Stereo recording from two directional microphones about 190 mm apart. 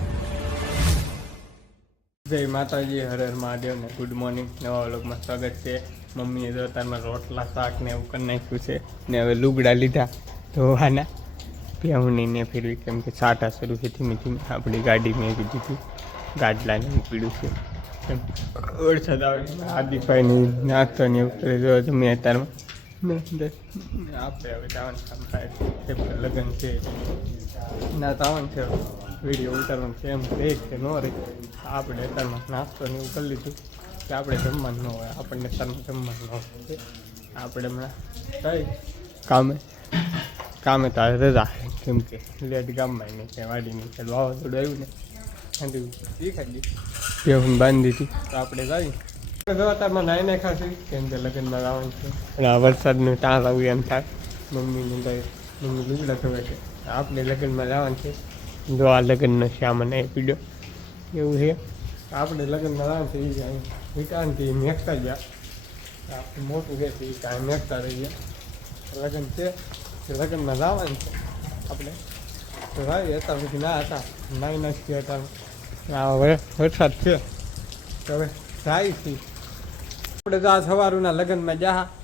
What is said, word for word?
જય માતાજી, હર હર મહાદેવ ને ગુડ મોર્નિંગ. નવા વ્લોગમાં સ્વાગત છે. મમ્મીએ જો તારમાં રોટલા શાક ને એવું કરી નાખ્યું છે ને હવે લુગડા લીધા ધોવાના પ્યાઉની ને ફેરવી, કેમ કે છાંટા શરૂ છે ધીમે ધીમે. આપણી ગાડી મેં દીધી ગાડલાને પીડ્યું છે કેમ વરસાદ આવે. આદિભાઈની નાસ્તો ને એવું કરી દો તમે અત્યારમાં આપણે હવે જવાનું કામ થાય લગ્ન છે ના તાવન છે, વિડીયો ઉતારવાનું છે એમ રહે કે ન રહે. આપણે અત્યારમાં નાસ્તો ને એવું કરી લીધું કે આપણે જમવાનું ન હોય, આપણને અત્યારમાં જમવાનું ન હોય. આપણે હમણાં કઈ કામે કામે તો રજા કેમ કે લેટ ગામમાં નહીં કે વાડીની છે વાવાઝોડું આવ્યું ને એ ખાલી પેહું બાંધી દીધી તો આપણે જઈએ. અત્યારમાં નાઈ નાઈ ખાસી કેમ કે લગ્નમાં આવવાનું છે અને આ વરસાદનું ત્યાં આવું એમ થાય. મમ્મીને કઈ મમ્મી લુગડા થવે છે, આપણે લગ્નમાં જવાનું છે. જો આ લગ્નનો શ્યામને એ પીડ્યો એવું છે. આપણે લગ્નમાં જવાનું છે એ કાંઈ વિટાણથી મેકતા ગયા, આપણે મોટું છે એ કાંઈ મેકતા રહી ગયા. લગ્ન છે લગ્નમાં જવાનું છે આપણે તો ભાઈ અત્યાર પછી ના હતા નાઈ નાખી હતા. હવે વરસાદ છે તો હવે જાય છે આપણે તો આ સવારના લગ્નમાં જા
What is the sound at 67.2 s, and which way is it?
Speech, 25° left (ahead or behind).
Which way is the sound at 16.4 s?
Centre (ahead or behind).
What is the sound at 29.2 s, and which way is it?
Speech, 25° left (ahead or behind).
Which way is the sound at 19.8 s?
25° left (ahead or behind).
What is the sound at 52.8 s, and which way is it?
Speech, centre (ahead or behind).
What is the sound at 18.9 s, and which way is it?
A man's voice, 55° left (ahead or behind).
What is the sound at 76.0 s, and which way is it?
Speech, 15° right (ahead or behind).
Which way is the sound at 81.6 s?
10° left (ahead or behind).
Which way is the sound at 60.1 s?
20° left (ahead or behind).